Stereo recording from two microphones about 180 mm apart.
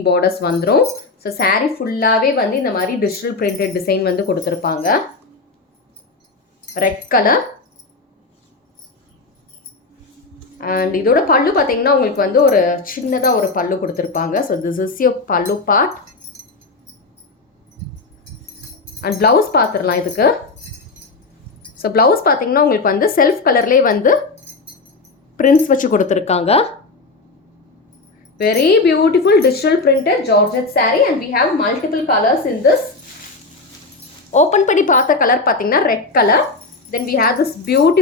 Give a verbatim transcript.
Borders வந்துடும். So sari ஃபுல்லாகவே வந்து இந்த மாதிரி டிஜிட்டல் பிரிண்டட் டிசைன் வந்து கொடுத்துருப்பாங்க. Red colour. அண்ட் இதோட பல்லு பார்த்தீங்கன்னா உங்களுக்கு வந்து ஒரு சின்னதாக ஒரு பல்லு கொடுத்துருப்பாங்க. ஸோ திஸ் இஸ் யோர் பல்லு பார்ட். அண்ட் ப்ளவுஸ் பார்த்துடலாம் இதுக்கு. ஸோ ப்ளவுஸ் பார்த்தீங்கன்னா உங்களுக்கு வந்து செல்ஃப் கலர்லேயே வந்து பிரிண்ட்ஸ் வச்சு கொடுத்துருக்காங்க. Very beautiful digital printed Georgette saree and we have multiple colors in this. Open பண்ணி பார்த்த கலர் பார்த்தீங்கன்னா red colour. Then we have this beautiful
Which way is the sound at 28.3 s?
65° left (ahead or behind).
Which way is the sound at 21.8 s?
55° left (ahead or behind).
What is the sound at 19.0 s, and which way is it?
A woman's voice, 60° left (ahead or behind).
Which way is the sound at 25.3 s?
45° left (ahead or behind).